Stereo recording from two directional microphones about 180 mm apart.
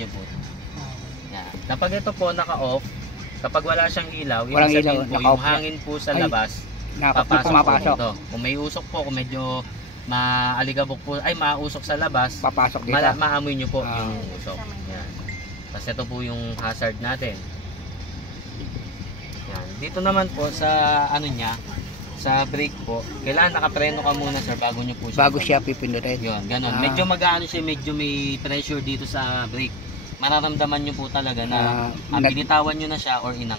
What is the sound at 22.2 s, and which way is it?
Speech, 40° left (ahead or behind).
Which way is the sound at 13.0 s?
15° left (ahead or behind).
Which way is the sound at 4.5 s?
45° left (ahead or behind).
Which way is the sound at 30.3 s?
60° left (ahead or behind).